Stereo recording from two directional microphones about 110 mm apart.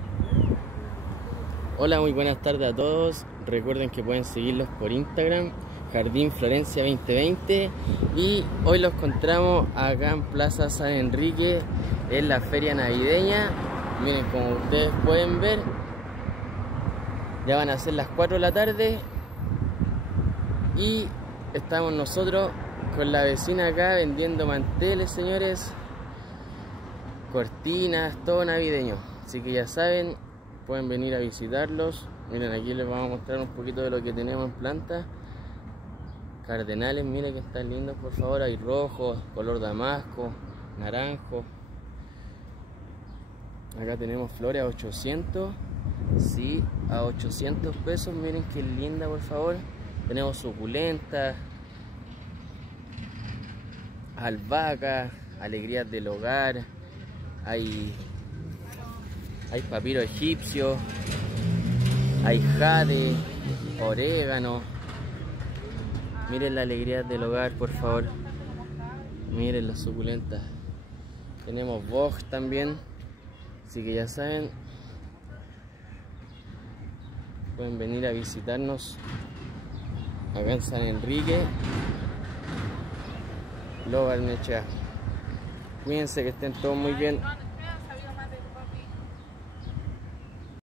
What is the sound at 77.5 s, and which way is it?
Speech, 40° right (ahead or behind).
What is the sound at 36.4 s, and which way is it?
Speech, 45° right (ahead or behind).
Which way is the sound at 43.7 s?
40° right (ahead or behind).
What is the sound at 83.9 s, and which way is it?
Speech, 30° right (ahead or behind).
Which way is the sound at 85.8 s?
25° right (ahead or behind).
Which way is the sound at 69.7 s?
40° right (ahead or behind).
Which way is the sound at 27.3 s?
35° right (ahead or behind).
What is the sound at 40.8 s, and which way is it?
Speech, 60° right (ahead or behind).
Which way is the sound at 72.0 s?
30° right (ahead or behind).